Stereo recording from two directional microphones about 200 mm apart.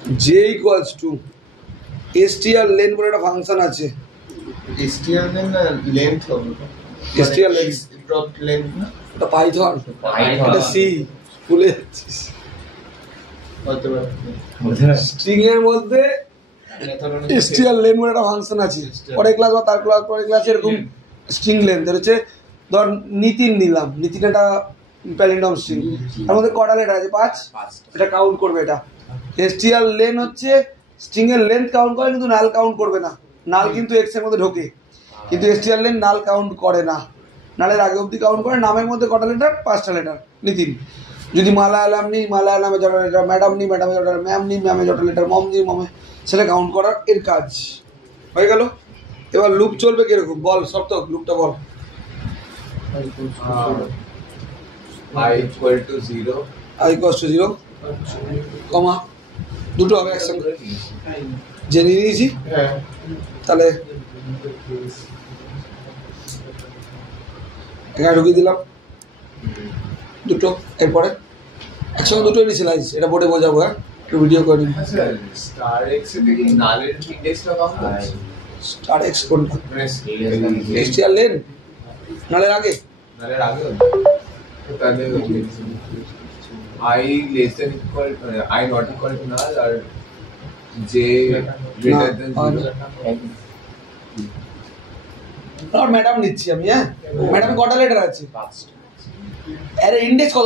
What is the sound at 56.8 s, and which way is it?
A man's voice, 35° right (ahead or behind).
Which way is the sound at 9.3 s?
30° right (ahead or behind).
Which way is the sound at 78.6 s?
30° right (ahead or behind).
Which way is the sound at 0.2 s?
30° right (ahead or behind).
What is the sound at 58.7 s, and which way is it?
A man's voice, 30° right (ahead or behind).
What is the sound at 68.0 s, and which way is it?
A man's voice, 35° right (ahead or behind).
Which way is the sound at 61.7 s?
35° right (ahead or behind).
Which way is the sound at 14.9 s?
30° right (ahead or behind).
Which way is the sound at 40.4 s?
15° right (ahead or behind).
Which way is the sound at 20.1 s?
15° right (ahead or behind).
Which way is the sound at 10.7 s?
30° right (ahead or behind).